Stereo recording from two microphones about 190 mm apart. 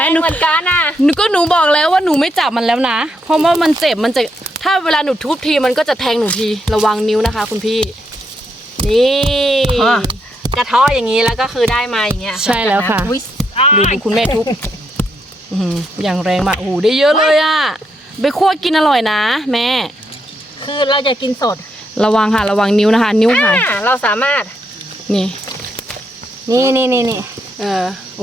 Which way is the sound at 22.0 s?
5° left (ahead or behind).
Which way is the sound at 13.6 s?
35° left (ahead or behind).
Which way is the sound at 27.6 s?
Centre (ahead or behind).